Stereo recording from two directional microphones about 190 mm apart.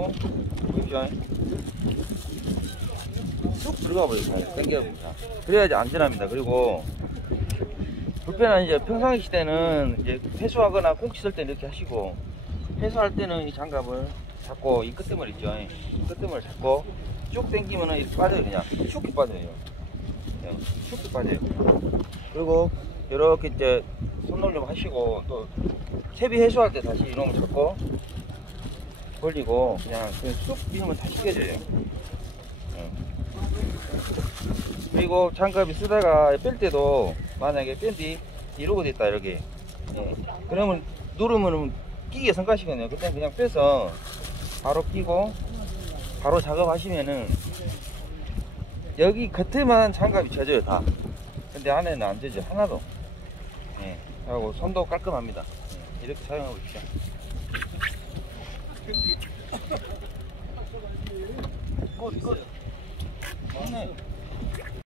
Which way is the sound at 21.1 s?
15° right (ahead or behind).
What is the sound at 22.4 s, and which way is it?
Speech, 20° right (ahead or behind).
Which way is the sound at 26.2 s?
10° right (ahead or behind).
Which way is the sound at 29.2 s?
15° right (ahead or behind).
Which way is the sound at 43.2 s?
10° right (ahead or behind).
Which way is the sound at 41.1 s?
5° right (ahead or behind).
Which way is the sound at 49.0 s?
10° right (ahead or behind).